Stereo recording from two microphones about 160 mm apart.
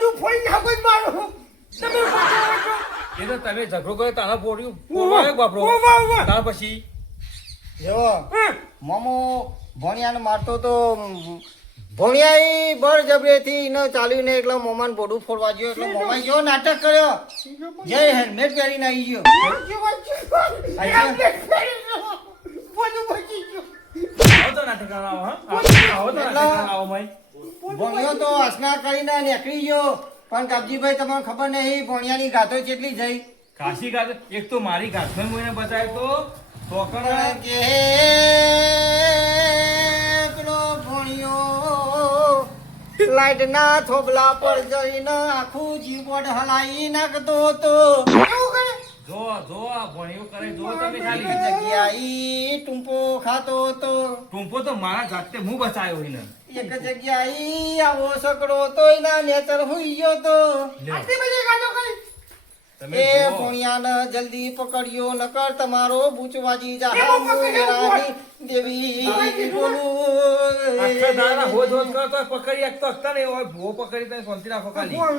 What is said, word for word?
તું ફોઈ નાખો જ મારો તમે એ તો તમે ઝઘડો કરે તારા પોડ્યું પોવાય બાપરો તાર પછી જો મામો ભણિયાને મારતો તો ભણિયા બર જબરેથી ન ચાલ્યું ને એટલે મોમાન બોડું ફોડવા ગયો એટલે મોમાઈ જેવો નાટક કર્યો જય હેલ્મેટ પહેરીને આવી ગયો ભણ્યો તો હસના કરીને નીકળી ગયો પણ કબજીભાઈ તમને ખબર નહીં ભણિયાની ગાતો કેટલી જઈ ખાસી ગાતો એક તો મારી ગાતો મને બતાવે તો ટોકડા કે લાઈટ ના થોબલા પર જઈને આખું જીવોડ હલાઈ નાખતો તો જો જો ભણ્યો કરે જો તમે ખાલી જગ્યાએ ટુંપો ખાતો તો ટુંપો તો મારા જાતે હું બચાયો એને એક જગ્યાએ આવો સકડો તો એના નેચર હોઈ ગયો તો આટલી બધી ગાતો કરી તમે એ ભણ્યાને જલ્દી પકડ્યો નકર તમારો બૂચવાજી જા મેરાની દેવી બોલું આખા દાડા હોજ હોજ કરતો પકડી એક તો હતા ને ઓય ભો પકડી તને શાંતિ રાખો ખાલી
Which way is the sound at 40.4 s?
35° left (ahead or behind).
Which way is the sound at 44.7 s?
30° left (ahead or behind).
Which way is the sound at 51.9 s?
40° left (ahead or behind).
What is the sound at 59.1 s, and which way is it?
Speech, 20° left (ahead or behind).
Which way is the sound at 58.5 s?
40° left (ahead or behind).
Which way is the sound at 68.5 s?
35° left (ahead or behind).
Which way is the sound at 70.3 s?
35° left (ahead or behind).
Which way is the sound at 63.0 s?
45° left (ahead or behind).